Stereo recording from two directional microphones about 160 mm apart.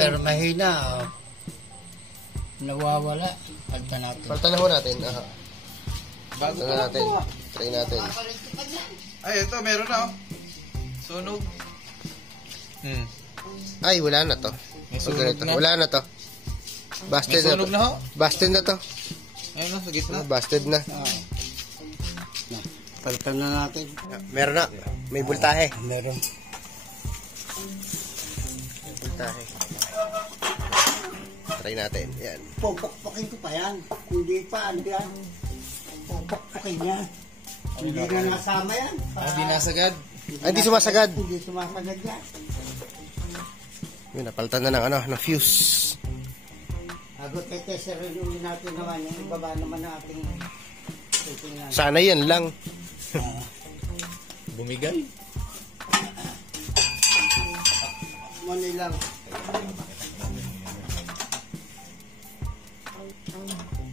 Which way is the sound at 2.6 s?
45° right (ahead or behind).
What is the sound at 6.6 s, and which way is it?
Speech, 5° right (ahead or behind).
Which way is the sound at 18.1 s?
10° right (ahead or behind).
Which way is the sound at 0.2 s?
90° right.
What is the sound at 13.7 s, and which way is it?
Speech, centre (ahead or behind).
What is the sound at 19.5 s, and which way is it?
Speech, 30° right (ahead or behind).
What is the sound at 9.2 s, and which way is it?
Speech, centre (ahead or behind).